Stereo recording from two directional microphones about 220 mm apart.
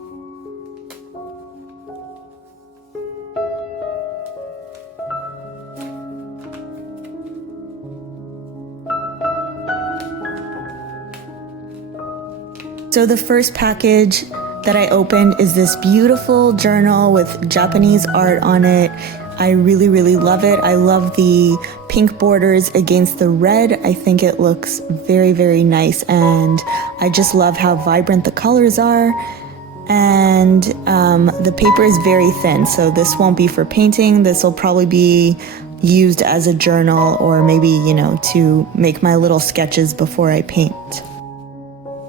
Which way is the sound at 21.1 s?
45° right (ahead or behind).